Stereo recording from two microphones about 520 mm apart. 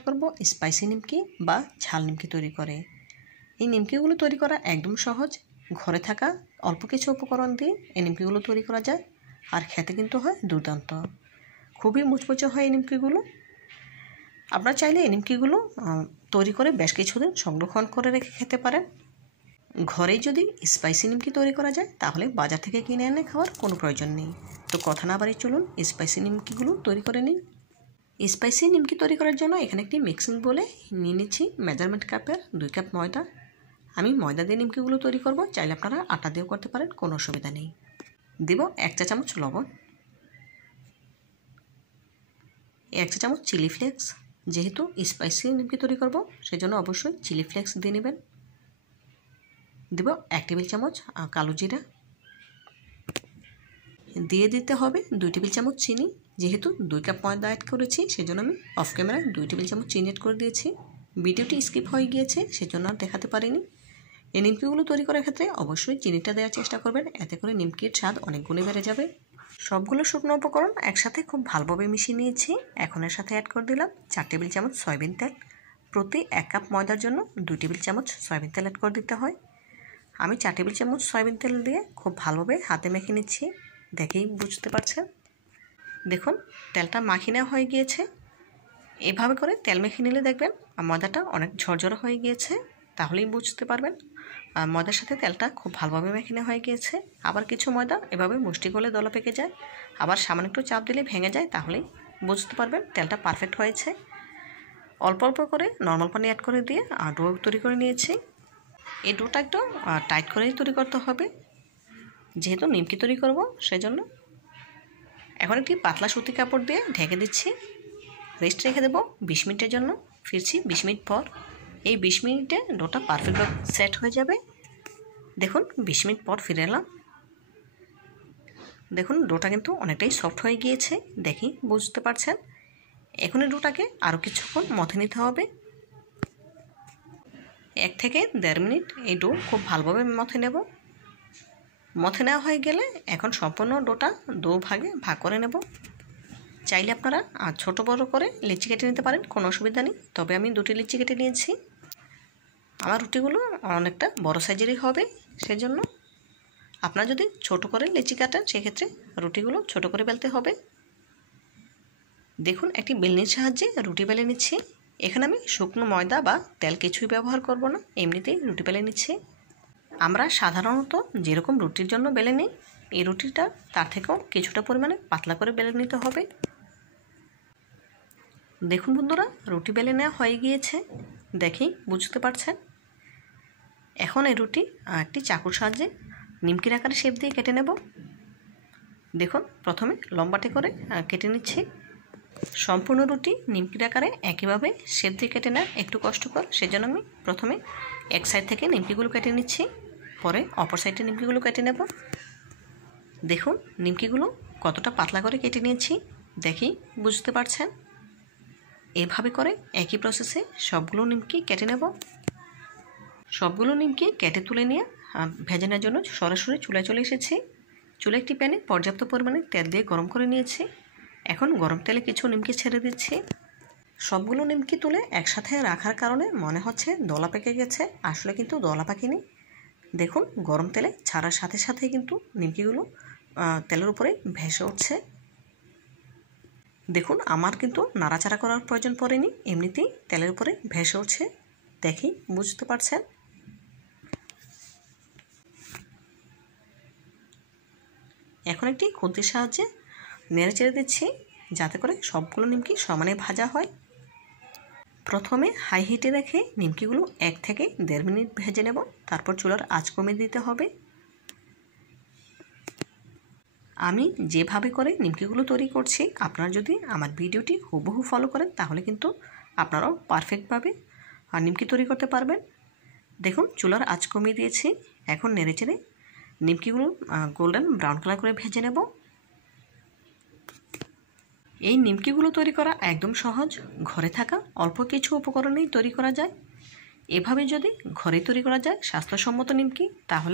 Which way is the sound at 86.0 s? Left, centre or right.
Right.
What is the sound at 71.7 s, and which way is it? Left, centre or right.
A woman's voice, right.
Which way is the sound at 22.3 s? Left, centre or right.
Right.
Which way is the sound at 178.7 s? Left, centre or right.
Right.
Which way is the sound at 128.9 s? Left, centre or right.
Right.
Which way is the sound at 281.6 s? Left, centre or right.
Right.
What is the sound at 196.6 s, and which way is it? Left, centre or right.
Speech, right.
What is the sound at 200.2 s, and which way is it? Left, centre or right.
Speech, right.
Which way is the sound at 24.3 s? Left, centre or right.
Centre.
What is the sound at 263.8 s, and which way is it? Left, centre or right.
Speech, right.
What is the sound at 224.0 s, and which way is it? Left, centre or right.
Speech, right.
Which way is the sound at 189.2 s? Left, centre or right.
Right.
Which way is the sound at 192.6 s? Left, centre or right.
Right.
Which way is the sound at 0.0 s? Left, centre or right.
Right.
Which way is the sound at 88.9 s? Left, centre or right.
Right.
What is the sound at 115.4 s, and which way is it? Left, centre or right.
Speech, right.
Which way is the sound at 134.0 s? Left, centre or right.
Right.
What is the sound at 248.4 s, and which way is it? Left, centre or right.
Speech, right.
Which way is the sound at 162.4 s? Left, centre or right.
Right.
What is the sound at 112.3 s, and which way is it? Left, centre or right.
Speech, right.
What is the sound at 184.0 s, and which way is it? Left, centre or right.
Speech, right.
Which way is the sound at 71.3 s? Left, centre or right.
Right.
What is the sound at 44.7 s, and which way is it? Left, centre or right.
Speech, right.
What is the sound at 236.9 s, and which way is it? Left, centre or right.
Speech, right.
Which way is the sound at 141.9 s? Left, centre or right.
Right.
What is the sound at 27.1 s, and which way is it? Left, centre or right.
Speech, right.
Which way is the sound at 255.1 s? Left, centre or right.
Right.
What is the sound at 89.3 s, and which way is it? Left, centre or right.
Speech, right.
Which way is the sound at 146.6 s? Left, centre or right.
Right.